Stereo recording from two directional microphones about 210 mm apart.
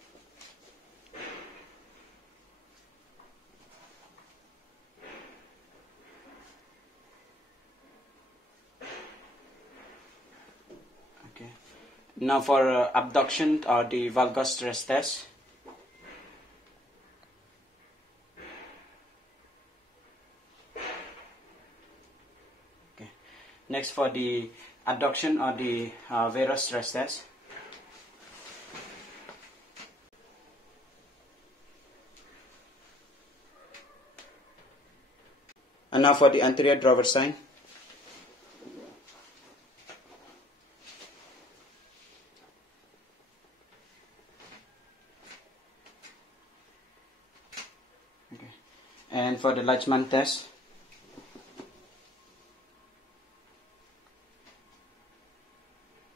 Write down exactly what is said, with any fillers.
Okay. Now for uh, abduction or the valgus stress test. Okay. Next for the abduction or the uh, varus stress test. And now for the anterior drawer sign. Okay. And for the Leishman test.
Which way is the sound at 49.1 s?
20° left (ahead or behind).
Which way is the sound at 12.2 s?
Centre (ahead or behind).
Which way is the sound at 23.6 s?
5° left (ahead or behind).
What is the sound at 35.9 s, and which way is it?
Speech, 20° left (ahead or behind).